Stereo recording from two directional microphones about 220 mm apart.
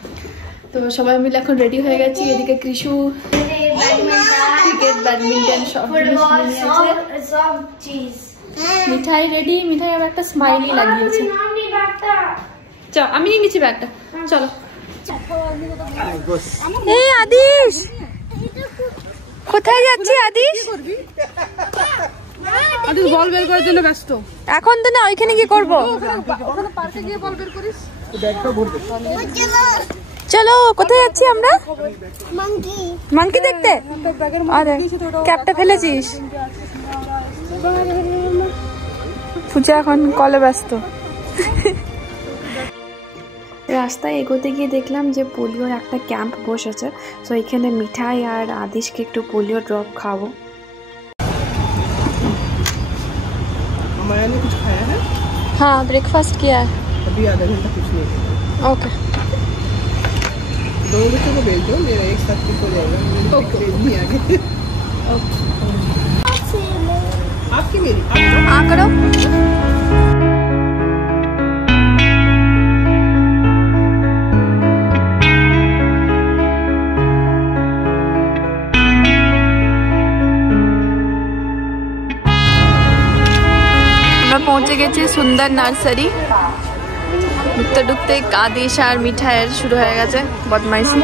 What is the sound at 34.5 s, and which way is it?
Speech, 15° left (ahead or behind).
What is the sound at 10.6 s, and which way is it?
A child's voice, 55° right (ahead or behind).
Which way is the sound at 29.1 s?
25° left (ahead or behind).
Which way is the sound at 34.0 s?
30° left (ahead or behind).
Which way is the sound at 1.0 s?
30° left (ahead or behind).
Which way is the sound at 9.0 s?
20° right (ahead or behind).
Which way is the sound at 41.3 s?
10° left (ahead or behind).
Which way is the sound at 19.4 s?
5° left (ahead or behind).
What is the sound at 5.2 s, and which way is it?
A woman's voice, 25° left (ahead or behind).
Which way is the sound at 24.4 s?
15° left (ahead or behind).